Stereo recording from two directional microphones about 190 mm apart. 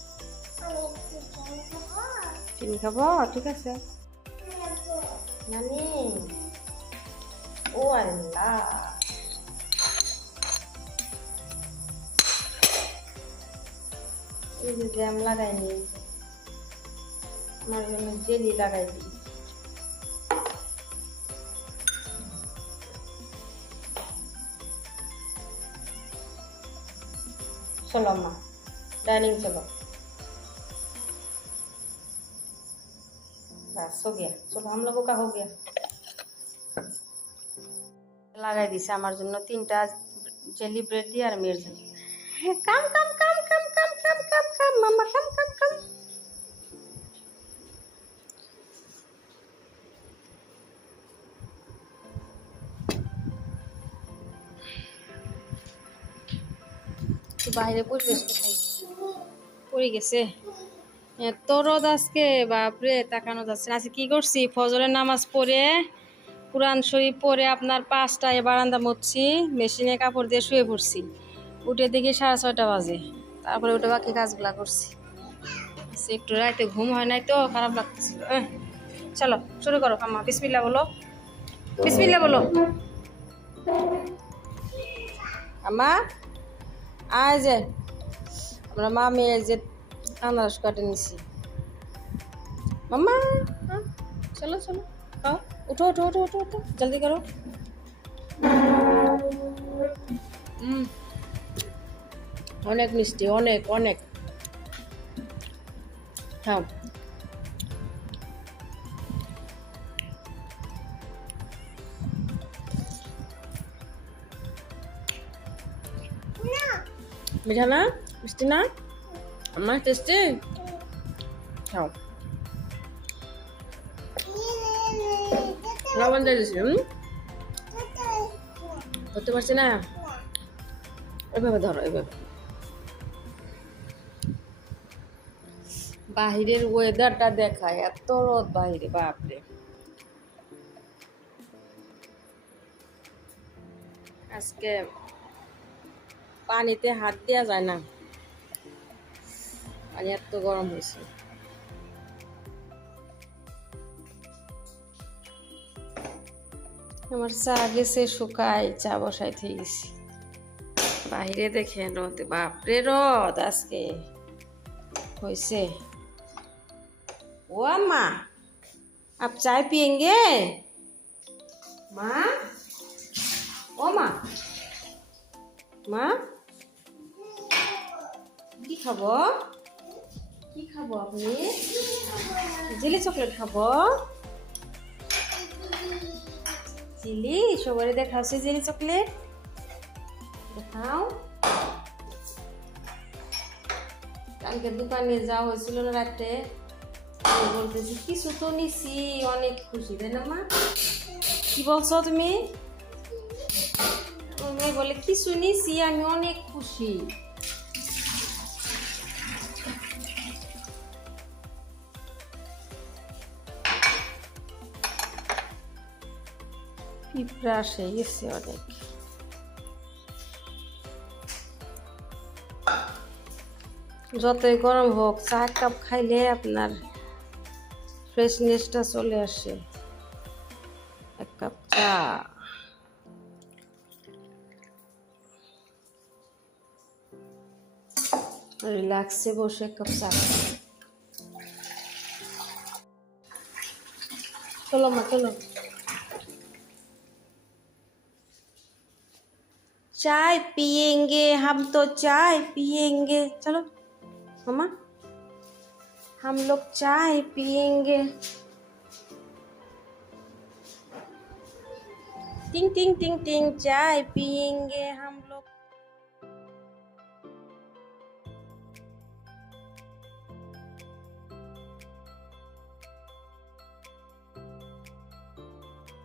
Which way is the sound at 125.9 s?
20° right (ahead or behind).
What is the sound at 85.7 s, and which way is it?
A woman's voice, 15° right (ahead or behind).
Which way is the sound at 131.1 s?
20° right (ahead or behind).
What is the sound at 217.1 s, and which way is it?
Speech, 5° right (ahead or behind).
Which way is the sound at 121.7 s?
20° right (ahead or behind).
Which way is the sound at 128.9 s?
25° right (ahead or behind).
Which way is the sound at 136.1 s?
30° right (ahead or behind).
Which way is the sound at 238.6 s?
25° right (ahead or behind).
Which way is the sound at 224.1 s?
Centre (ahead or behind).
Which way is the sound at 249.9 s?
10° right (ahead or behind).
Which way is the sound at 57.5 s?
Centre (ahead or behind).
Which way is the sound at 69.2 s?
Centre (ahead or behind).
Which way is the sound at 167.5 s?
25° right (ahead or behind).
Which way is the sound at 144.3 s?
10° right (ahead or behind).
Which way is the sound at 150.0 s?
20° right (ahead or behind).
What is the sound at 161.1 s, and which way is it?
Speech, 5° right (ahead or behind).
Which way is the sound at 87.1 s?
20° right (ahead or behind).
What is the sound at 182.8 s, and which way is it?
A woman's voice, 15° right (ahead or behind).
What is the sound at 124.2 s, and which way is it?
Babbling, 20° right (ahead or behind).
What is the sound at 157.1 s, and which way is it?
A woman's voice, 10° right (ahead or behind).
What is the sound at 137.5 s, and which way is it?
A woman's voice, 40° right (ahead or behind).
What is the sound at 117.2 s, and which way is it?
Speech, 25° right (ahead or behind).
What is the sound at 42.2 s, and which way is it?
Jingle bell, 5° right (ahead or behind).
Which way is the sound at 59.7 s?
Centre (ahead or behind).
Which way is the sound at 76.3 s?
5° right (ahead or behind).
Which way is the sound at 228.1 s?
5° right (ahead or behind).